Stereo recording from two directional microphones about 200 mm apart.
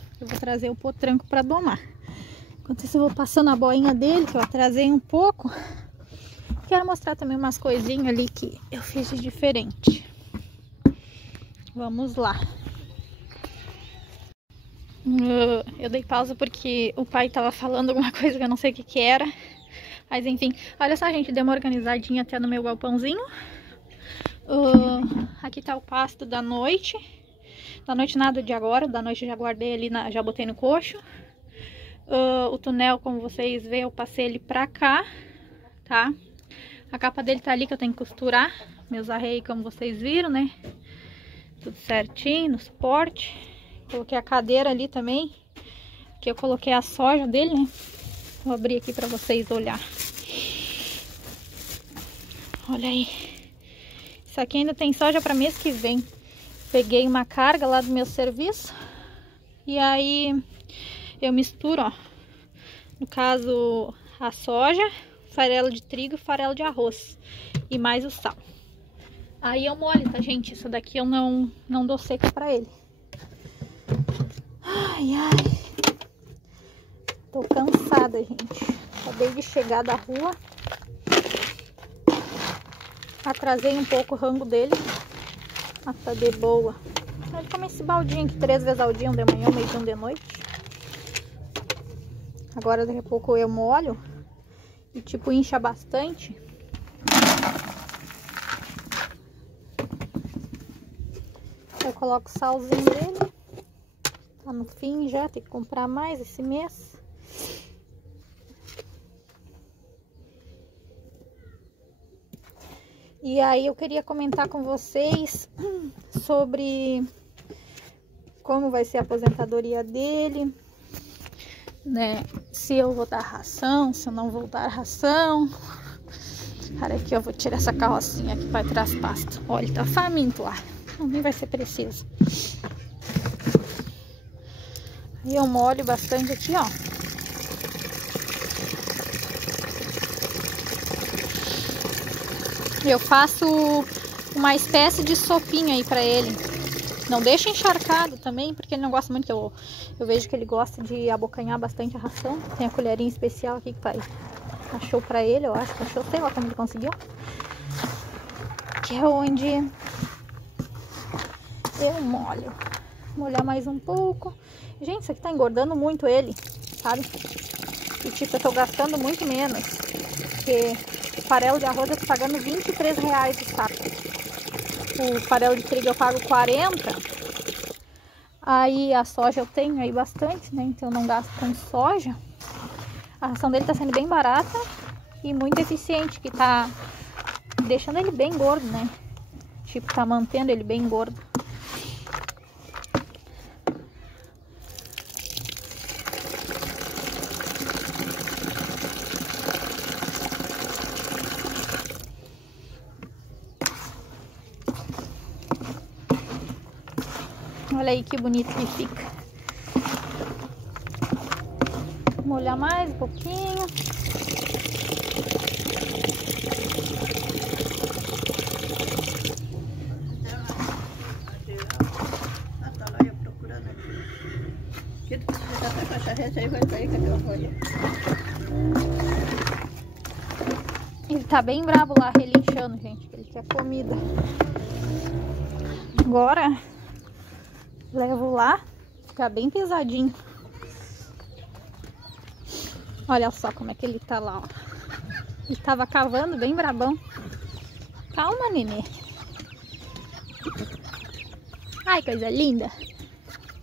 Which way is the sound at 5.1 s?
20° right (ahead or behind).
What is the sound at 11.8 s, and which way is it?
Speech, 10° left (ahead or behind).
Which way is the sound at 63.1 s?
Centre (ahead or behind).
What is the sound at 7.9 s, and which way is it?
Speech, 10° left (ahead or behind).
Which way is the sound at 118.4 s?
25° right (ahead or behind).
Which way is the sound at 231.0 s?
5° left (ahead or behind).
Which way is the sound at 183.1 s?
Centre (ahead or behind).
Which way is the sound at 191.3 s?
5° left (ahead or behind).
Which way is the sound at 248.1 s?
20° right (ahead or behind).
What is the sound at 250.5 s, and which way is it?
Chicken, 5° left (ahead or behind).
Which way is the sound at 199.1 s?
15° left (ahead or behind).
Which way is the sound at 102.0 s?
15° right (ahead or behind).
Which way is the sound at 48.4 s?
Centre (ahead or behind).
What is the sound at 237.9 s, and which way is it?
Speech, 20° right (ahead or behind).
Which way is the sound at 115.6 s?
20° right (ahead or behind).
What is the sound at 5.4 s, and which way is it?
A woman's voice, 5° right (ahead or behind).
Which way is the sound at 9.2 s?
15° left (ahead or behind).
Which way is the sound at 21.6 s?
10° left (ahead or behind).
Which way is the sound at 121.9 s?
15° left (ahead or behind).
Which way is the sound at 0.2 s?
25° right (ahead or behind).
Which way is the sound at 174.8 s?
10° left (ahead or behind).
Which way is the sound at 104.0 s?
15° right (ahead or behind).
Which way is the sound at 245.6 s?
20° right (ahead or behind).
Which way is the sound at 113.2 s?
30° right (ahead or behind).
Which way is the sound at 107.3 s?
15° right (ahead or behind).